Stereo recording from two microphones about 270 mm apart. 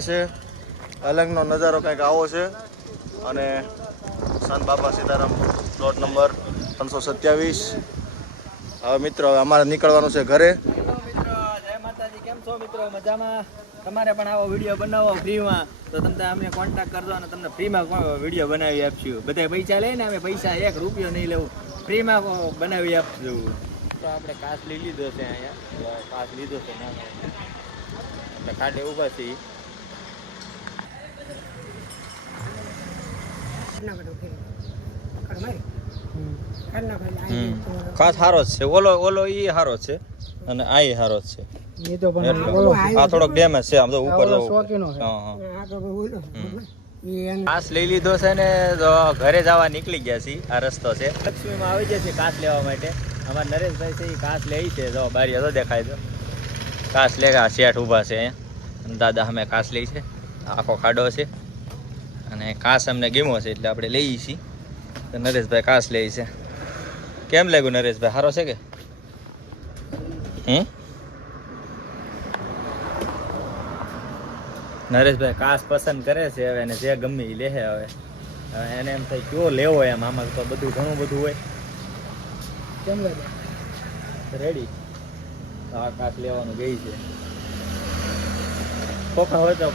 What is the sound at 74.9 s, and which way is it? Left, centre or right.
Speech, right.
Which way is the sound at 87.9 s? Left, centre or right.
Right.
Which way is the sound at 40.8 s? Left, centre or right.
Centre.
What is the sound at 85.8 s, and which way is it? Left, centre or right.
Speech, right.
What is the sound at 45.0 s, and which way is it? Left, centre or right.
Speech, right.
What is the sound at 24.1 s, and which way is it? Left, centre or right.
Speech, left.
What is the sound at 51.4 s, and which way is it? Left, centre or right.
Speech, right.